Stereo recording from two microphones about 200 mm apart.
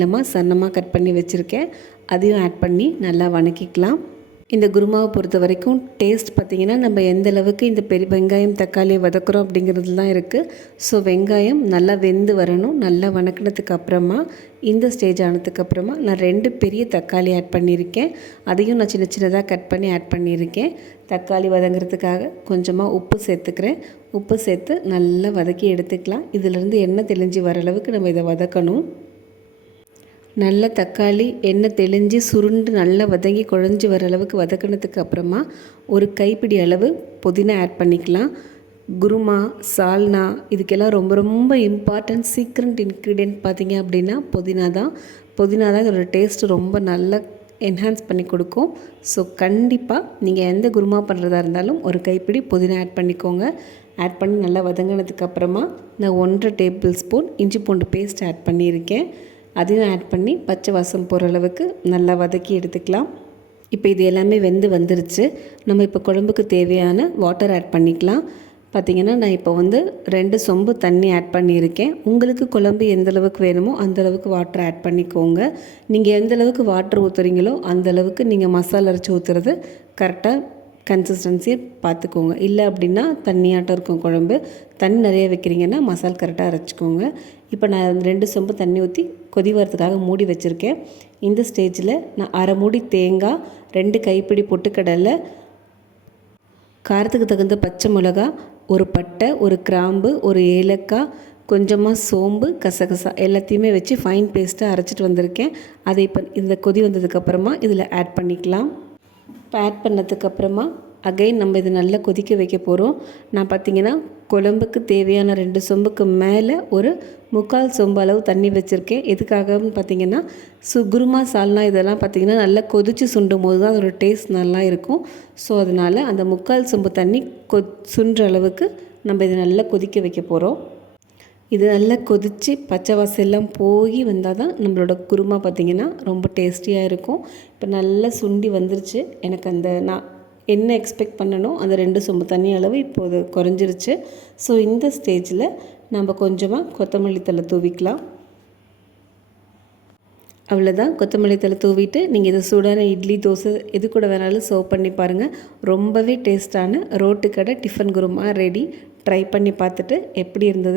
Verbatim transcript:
நம்ம சன்னமாக கட் பண்ணி வச்சுருக்கேன், அதையும் ஆட் பண்ணி நல்லா வணக்கிக்கலாம். இந்த குருமாவை பொறுத்த வரைக்கும் டேஸ்ட் பார்த்திங்கன்னா நம்ம எந்த அளவுக்கு இந்த பெரிய வெங்காயம் தக்காளியை வதக்குறோம் அப்படிங்கிறது தான் இருக்குது. ஸோ வெங்காயம் நல்லா வெந்து வரணும். நல்லா வணக்கினதுக்கு அப்புறமா இந்த ஸ்டேஜ் ஆனதுக்கப்புறமா நான் ரெண்டு பெரிய தக்காளி ஆட் பண்ணியிருக்கேன். அதையும் நான் சின்ன சின்னதாக கட் பண்ணி ஆட் பண்ணியிருக்கேன். தக்காளி வதங்கிறதுக்காக கொஞ்சமாக உப்பு சேர்த்துக்கிறேன். உப்பு சேர்த்து நல்லா வதக்கி எடுத்துக்கலாம். இதிலேருந்து எண்ணெய் தெளிஞ்சு வர அளவுக்கு நம்ம இதை வதக்கணும். நல்ல தக்காளி எண்ணெய் தெளிஞ்சு சுருண்டு நல்லா வதங்கி குழஞ்சி வர அளவுக்கு வதக்கினதுக்கு அப்புறமா ஒரு கைப்பிடி அளவு புதினா ஆட் பண்ணிக்கலாம். குருமா, சால்னா இதுக்கெல்லாம் ரொம்ப ரொம்ப இம்பார்ட்டன்ட் சீக்ரெட் இன்க்ரீடியன்ட் பார்த்திங்க அப்படின்னா புதினா தான். புதினா தான் இதோட டேஸ்ட்டு ரொம்ப நல்லா என்ஹான்ஸ் பண்ணி கொடுக்கும். ஸோ கண்டிப்பாக நீங்கள் எந்த குருமா பண்ணுறதா இருந்தாலும் ஒரு கைப்பிடி புதினா ஆட் பண்ணிக்கோங்க. ஆட் பண்ணி நல்லா வதங்கினதுக்கப்புறமா நான் ஒன்றரை டேபிள் ஸ்பூன் இஞ்சி பூண்டு பேஸ்ட் ஆட் பண்ணியிருக்கேன். அதையும் ஆட் பண்ணி பச்சை வாசம் போகிற அளவுக்கு நல்லா வதக்கி எடுத்துக்கலாம். இப்போ இது எல்லாமே வெந்து வந்துருச்சு. நம்ம இப்போ குழம்புக்கு தேவையான வாட்டர் ஆட் பண்ணிக்கலாம். பார்த்திங்கன்னா நான் இப்போ வந்து ரெண்டு சொம்பு தண்ணி ஆட் பண்ணியிருக்கேன். உங்களுக்கு குழம்பு எந்தளவுக்கு வேணுமோ அந்தளவுக்கு வாட்டர் ஆட் பண்ணிக்கோங்க. நீங்கள் எந்தளவுக்கு வாட்டர் ஊற்றுறீங்களோ அந்தளவுக்கு நீங்கள் மசாலா அரைச்சி ஊற்றுறது கரெக்டாக கன்சிஸ்டன்சியை பார்த்துக்கோங்க. இல்லை அப்படின்னா தண்ணியாட்டம் இருக்கும் குழம்பு. தண்ணி நிறைய வைக்கிறீங்கன்னா மசாலா கரெக்டாக அரைச்சிக்கோங்க. இப்போ நான் ரெண்டு சொம்பு தண்ணி ஊற்றி கொதி வரதுக்காக மூடி வச்சுருக்கேன். இந்த ஸ்டேஜில் நான் அரை மூடி தேங்காய், ரெண்டு கைப்பிடி பொட்டுக்கடலை, காரத்துக்கு தகுந்த பச்சை மிளகா, ஒரு பட்டை, ஒரு கிராம்பு, ஒரு ஏலக்காய், கொஞ்சமாக சோம்பு, கசகசா எல்லாத்தையுமே வச்சு ஃபைன் பேஸ்ட்டாக அரைச்சிட்டு வந்திருக்கேன். அதை இப்போ இந்த கொதி வந்ததுக்கப்புறமா இதில் ஆட் பண்ணிக்கலாம். இப்போ ஆட் பண்ணதுக்கப்புறமா அகைன் நம்ம இது நல்லா கொதிக்க வைக்க போகிறோம். நான் பார்த்திங்கன்னா குழம்புக்கு தேவையான ரெண்டு சொம்புக்கு மேலே ஒரு முக்கால் சொம்பு அளவு தண்ணி வச்சுருக்கேன். எதுக்காகன்னு பார்த்திங்கன்னா சு குருமா சால்னா இதெல்லாம் பார்த்திங்கன்னா நல்லா கொதித்து சுண்டும் போது தான் அதோடய டேஸ்ட் நல்லா இருக்கும். ஸோ அதனால் அந்த முக்கால் சொம்பு தண்ணி கொ சுண்டுற அளவுக்கு நம்ம இதை நல்லா கொதிக்க வைக்க போகிறோம். இது நல்லா கொதித்து பச்சை வாசெல்லாம் போய் வந்தால் தான் நம்மளோட குருமா பார்த்திங்கன்னா ரொம்ப டேஸ்டியாக இருக்கும். இப்போ நல்லா சுண்டி வந்துருச்சு. எனக்கு அந்த நான் என்ன எக்ஸ்பெக்ட் பண்ணணும் அந்த ரெண்டு சொம்பு தண்ணி அளவு இப்போது குறைஞ்சிருச்சு. ஸோ இந்த ஸ்டேஜில் நம்ம கொஞ்சமாக கொத்தமல்லி தழை தூவிக்கலாம். அவ்வளோதான், கொத்தமல்லி தழை தூவிட்டு நீங்கள் இதை சூடான இட்லி, தோசை எது கூட வேணாலும் சர்வ் பண்ணி பாருங்கள். ரொம்பவே டேஸ்ட்டான ரோட்டு கடை டிஃபன் குருமா ரெடி. ட்ரை பண்ணி பார்த்துட்டு எப்படி இருந்தது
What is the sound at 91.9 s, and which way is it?
A woman's voice, 35° right (ahead or behind).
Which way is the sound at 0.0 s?
45° right (ahead or behind).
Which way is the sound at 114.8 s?
45° right (ahead or behind).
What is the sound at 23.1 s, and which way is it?
A woman's voice, 40° right (ahead or behind).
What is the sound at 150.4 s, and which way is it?
A woman's voice, 45° right (ahead or behind).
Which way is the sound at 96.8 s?
45° right (ahead or behind).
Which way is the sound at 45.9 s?
45° right (ahead or behind).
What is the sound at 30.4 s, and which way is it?
Speech, 45° right (ahead or behind).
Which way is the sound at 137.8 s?
35° right (ahead or behind).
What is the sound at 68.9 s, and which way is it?
A woman's voice, 45° right (ahead or behind).